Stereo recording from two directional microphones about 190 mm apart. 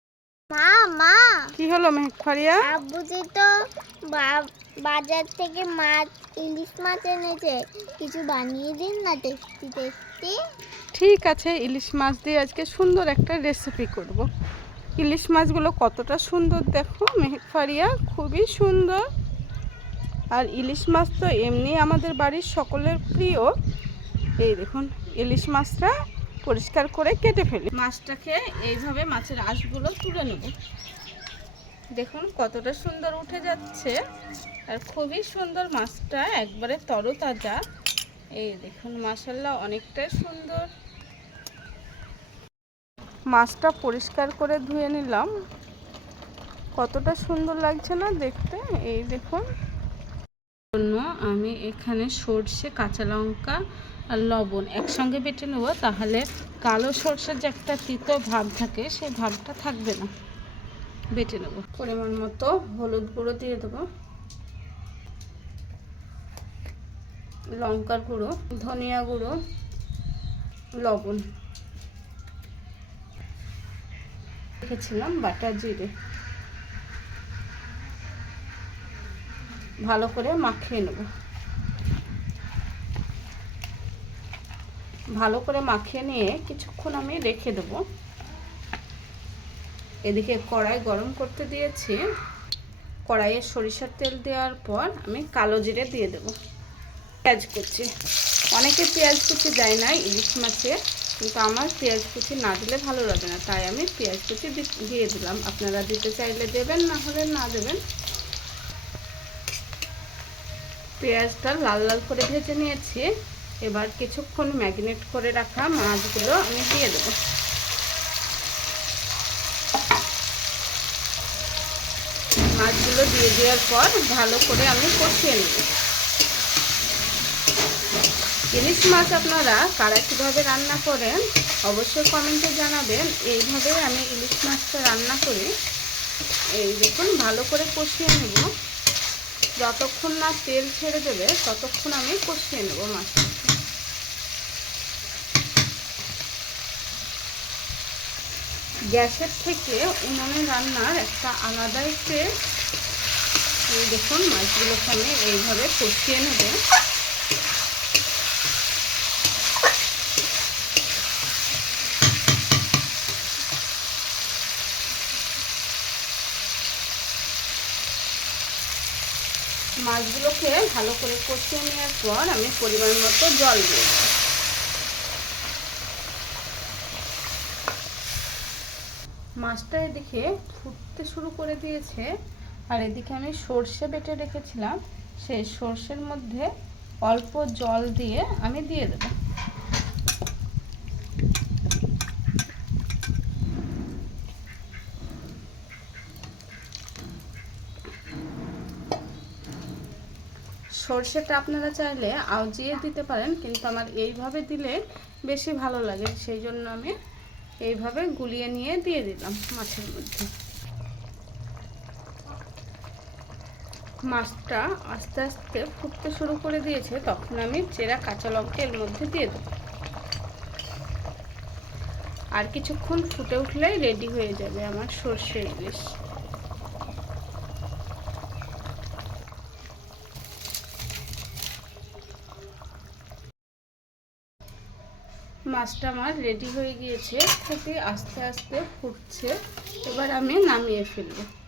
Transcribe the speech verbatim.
মা মা কি হলো মেহেক ফারিয়া? আব্বুজি তো বাজার থেকে মাছ ইলিশ মাছ এনেছে, কিছু বানিয়ে দিন না টেস্টি টেস্টি। ঠিক আছে, ইলিশ মাছ দিয়ে আজকে সুন্দর একটা রেসিপি করব। ইলিশ মাছগুলো কতটা সুন্দর দেখো মেহেক ফারিয়া, খুবই সুন্দর। আর ইলিশ মাছ তো এমনি আমাদের বাড়ির সকলের প্রিয়। এই দেখুন ইলিশ মাছটা পরিষ্কার করে কেটে ফেলি। মাছটাকে এইভাবে মাছের আঁশগুলো তুলে নেব। দেখুন কতটা সুন্দর উঠে যাচ্ছে, আর খুবই সুন্দর মাছটা, একবারে তরতাজা। এই দেখুন মাশাআল্লাহ অনেকটাই সুন্দর। মাছটা পরিষ্কার করে ধুয়ে নিলাম, কতটা সুন্দর লাগছে না দেখতে। এই দেখুন জন্য আমি এখানে সর্ষে, কাঁচা লঙ্কা আর লবণ একসঙ্গে বেটে নেব, তাহলে কালো সর্ষের যে একটা তিতো ভাব থাকে সেই ভাবটা থাকবে না। বেটে নেব। পরিমাণ মতো হলুদ গুঁড়ো দিয়ে দেবো, লঙ্কার গুঁড়ো, ধনিয়া গুঁড়ো, লবণ, রেখেছিলাম বাটা জিরে। ভালো করে মাখিয়ে নেব। ভালো করে মাখিয়ে নিয়ে কিছুক্ষণ আমি রেখে দেব। এদিকে কড়াই গরম করতে দিয়েছি। কড়াইয়ে সরিষার তেল দেওয়ার পর আমি কালো জিরে দিয়ে দেব। পেঁয়াজ কুচি, অনেকে পেঁয়াজ কুচি দেয় না ইলিশ মাছে, কিন্তু আমার পেঁয়াজ কুচি না দিলে ভালো লাগে না, তাই আমি পেঁয়াজ কুচি দিয়ে দিলাম। আপনারা দিতে চাইলে দেবেন, না হলে না দেবেন। পেঁয়াজটা লাল লাল করে ভেজে নিয়েছি। এবার কিছুক্ষণ ম্যারিনেট করে রাখা মাছগুলো আমি দিয়ে দেব। মাছগুলো দিয়ে দেওয়ার পর ভালো করে আমি কষিয়ে নেব। ইলিশ মাছ আপনারা কারা কীভাবে রান্না করেন অবশ্যই কমেন্টে জানাবেন। এইভাবেই আমি ইলিশ মাছটা রান্না করি। এই দেখুন ভালো করে কষিয়ে নেব। যতক্ষণ না তেল ছেড়ে দেবে ততক্ষণ আমি কষিয়ে নেব মাছটা। গ্যাসের থেকে উনুনে রান্নার একটা আলাদাই টেস্ট। এই দেখুন মাছগুলোকে আমি এইভাবে কষিয়ে নেব। মাছগুলোকে ভালো করে কষিয়ে নেওয়ার পর আমি পরিমাণ মতো জল দিয়ে দেব। মাছটা এদিকে ফুটতে শুরু করে দিয়েছে, আর এদিকে আমি সর্ষে বেটে রেখেছিলাম, সেই সর্ষের মধ্যে অল্প জল দিয়ে আমি দিয়ে দেব। সর্ষেটা আপনারা চাইলে আউজিয়ে দিতে পারেন, কিন্তু আমার এইভাবে দিলে বেশি ভালো লাগে, সেই জন্য আমি এইভাবে গুলিয়ে নিয়ে দিয়ে দিলাম মাছের মধ্যে। মাছটা আস্তে আস্তে ফুটতে শুরু করে দিয়েছে, তখন আমি চেরা কাঁচা লঙ্কা এর মধ্যে দিয়ে দেব। আর কিছুক্ষণ ফুটে উঠলেই রেডি হয়ে যাবে আমার সর্ষে ইলিশ। মাছটা আমার রেডি হয়ে গিয়েছে, ফুটে আস্তে আস্তে ফুটছে। এবার আমি নামিয়ে ফেলবো।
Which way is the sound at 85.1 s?
10° right (ahead or behind).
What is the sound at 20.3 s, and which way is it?
Speech, 10° right (ahead or behind).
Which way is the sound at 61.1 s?
Centre (ahead or behind).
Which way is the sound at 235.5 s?
15° right (ahead or behind).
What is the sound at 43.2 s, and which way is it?
Speech, 10° right (ahead or behind).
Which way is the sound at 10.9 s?
5° right (ahead or behind).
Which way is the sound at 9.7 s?
20° left (ahead or behind).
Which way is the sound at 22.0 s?
10° right (ahead or behind).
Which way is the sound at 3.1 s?
15° left (ahead or behind).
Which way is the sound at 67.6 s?
15° right (ahead or behind).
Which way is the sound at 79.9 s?
15° right (ahead or behind).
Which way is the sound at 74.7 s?
15° right (ahead or behind).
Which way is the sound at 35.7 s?
55° left (ahead or behind).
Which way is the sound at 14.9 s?
10° right (ahead or behind).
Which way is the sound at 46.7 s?
15° right (ahead or behind).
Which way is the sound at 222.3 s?
10° right (ahead or behind).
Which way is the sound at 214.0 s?
10° right (ahead or behind).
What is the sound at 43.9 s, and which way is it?
Speech, 10° right (ahead or behind).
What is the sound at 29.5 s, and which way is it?
Speech, 25° left (ahead or behind).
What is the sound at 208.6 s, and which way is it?
Speech, 10° right (ahead or behind).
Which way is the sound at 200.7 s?
15° right (ahead or behind).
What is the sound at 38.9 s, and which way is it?
Speech, 60° left (ahead or behind).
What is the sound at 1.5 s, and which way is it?
Speech, 10° right (ahead or behind).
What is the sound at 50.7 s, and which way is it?
Speech, centre (ahead or behind).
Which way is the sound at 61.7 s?
15° right (ahead or behind).